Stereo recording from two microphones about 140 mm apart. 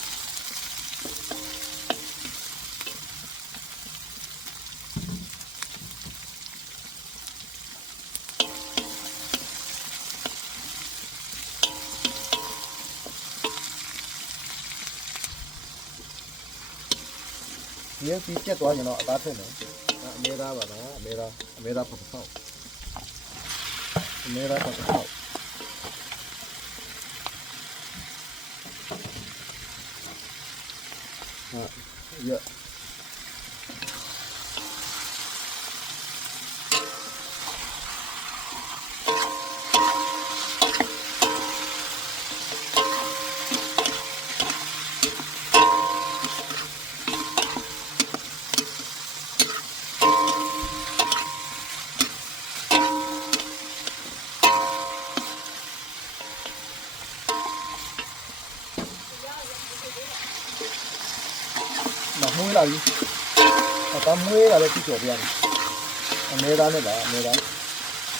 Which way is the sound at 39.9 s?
10° right (ahead or behind).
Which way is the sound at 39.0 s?
25° right (ahead or behind).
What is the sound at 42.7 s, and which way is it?
Music, 30° right (ahead or behind).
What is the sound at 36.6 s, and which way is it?
Stir, 35° right (ahead or behind).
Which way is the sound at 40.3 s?
30° right (ahead or behind).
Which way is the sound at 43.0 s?
10° right (ahead or behind).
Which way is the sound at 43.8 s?
15° right (ahead or behind).